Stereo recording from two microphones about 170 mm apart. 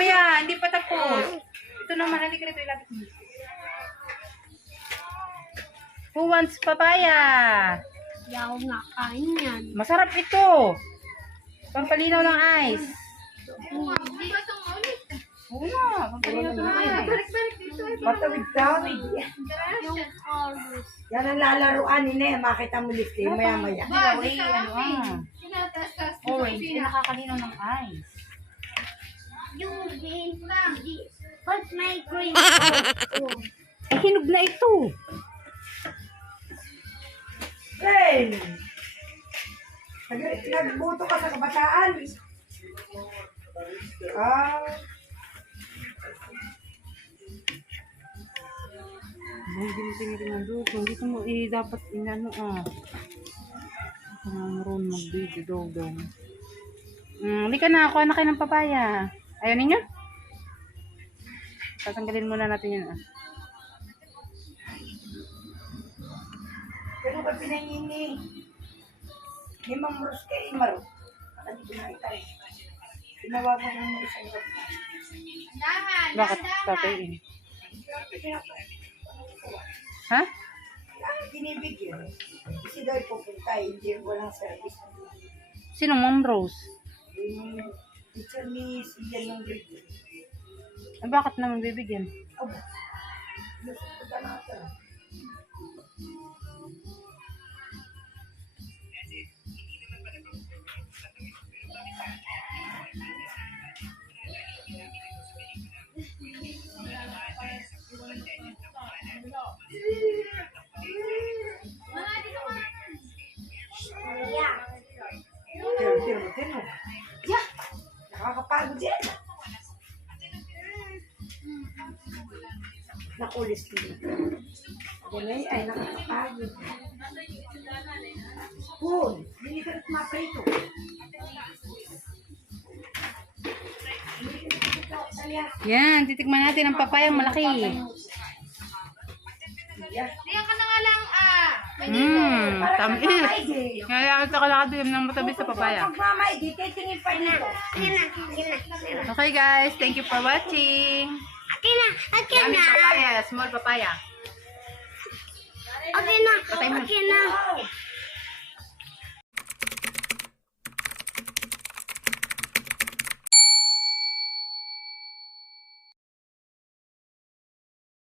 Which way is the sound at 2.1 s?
10° left (ahead or behind).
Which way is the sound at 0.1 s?
5° right (ahead or behind).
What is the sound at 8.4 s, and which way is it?
A woman's voice, 5° right (ahead or behind).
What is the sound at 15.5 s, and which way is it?
Speech, 10° right (ahead or behind).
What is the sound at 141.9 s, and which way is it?
Speech, 10° right (ahead or behind).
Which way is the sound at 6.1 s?
10° right (ahead or behind).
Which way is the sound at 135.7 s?
55° right (ahead or behind).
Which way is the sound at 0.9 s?
20° right (ahead or behind).